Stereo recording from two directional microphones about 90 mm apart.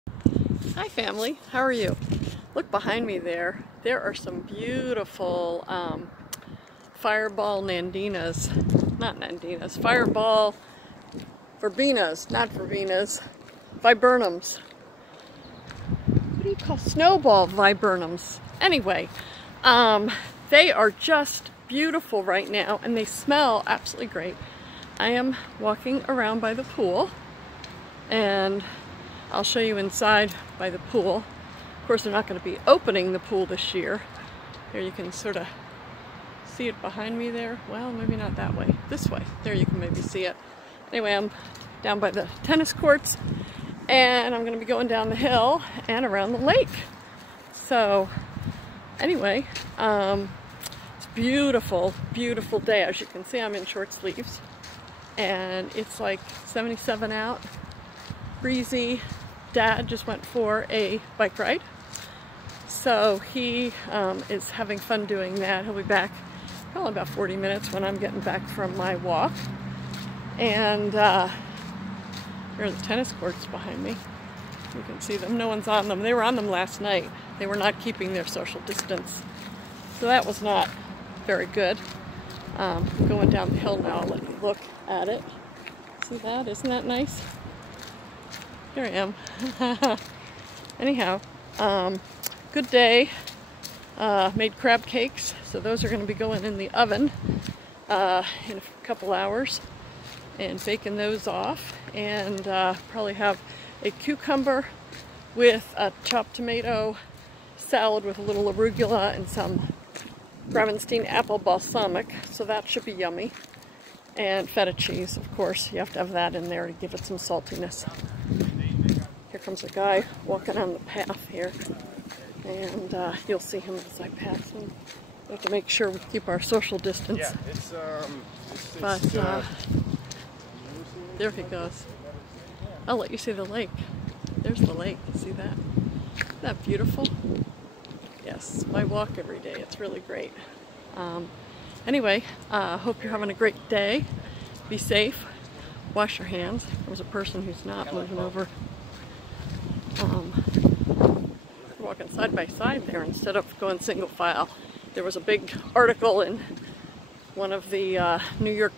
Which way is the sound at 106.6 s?
5° right (ahead or behind).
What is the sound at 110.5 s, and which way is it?
Speech, 25° right (ahead or behind).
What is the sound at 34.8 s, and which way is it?
Speech, centre (ahead or behind).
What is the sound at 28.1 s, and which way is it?
Speech, 20° right (ahead or behind).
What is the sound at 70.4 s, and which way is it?
Speech, 25° right (ahead or behind).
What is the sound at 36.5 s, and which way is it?
Speech, 5° left (ahead or behind).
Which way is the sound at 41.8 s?
20° right (ahead or behind).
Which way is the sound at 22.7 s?
20° right (ahead or behind).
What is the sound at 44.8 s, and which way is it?
Speech, 20° right (ahead or behind).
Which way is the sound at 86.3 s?
75° right (ahead or behind).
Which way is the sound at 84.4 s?
30° right (ahead or behind).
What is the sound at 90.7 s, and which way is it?
Speech, 15° right (ahead or behind).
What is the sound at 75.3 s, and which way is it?
Speech, 10° right (ahead or behind).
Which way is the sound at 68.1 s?
20° right (ahead or behind).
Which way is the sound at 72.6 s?
15° right (ahead or behind).